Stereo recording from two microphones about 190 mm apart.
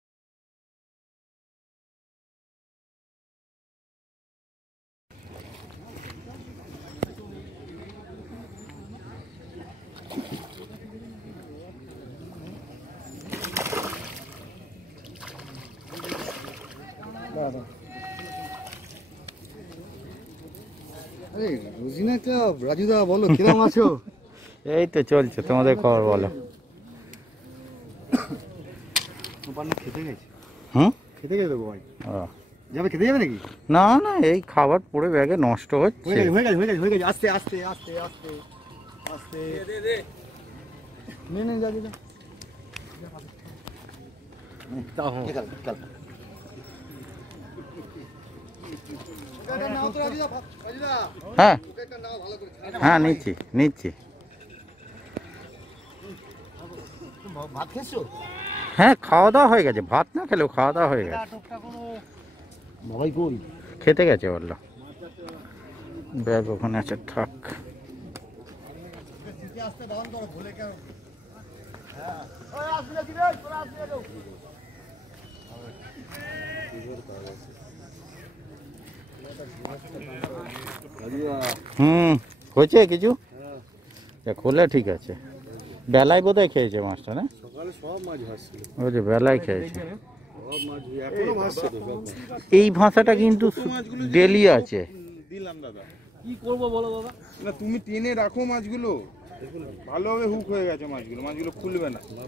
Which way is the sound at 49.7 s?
50° left (ahead or behind).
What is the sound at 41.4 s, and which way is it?
Speech, 20° left (ahead or behind).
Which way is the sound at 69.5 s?
55° left (ahead or behind).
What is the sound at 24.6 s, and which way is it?
Speech, 5° right (ahead or behind).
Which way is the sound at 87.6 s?
65° right (ahead or behind).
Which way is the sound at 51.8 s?
60° left (ahead or behind).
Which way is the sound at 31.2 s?
20° right (ahead or behind).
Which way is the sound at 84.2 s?
25° right (ahead or behind).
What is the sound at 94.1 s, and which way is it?
Speech, 5° right (ahead or behind).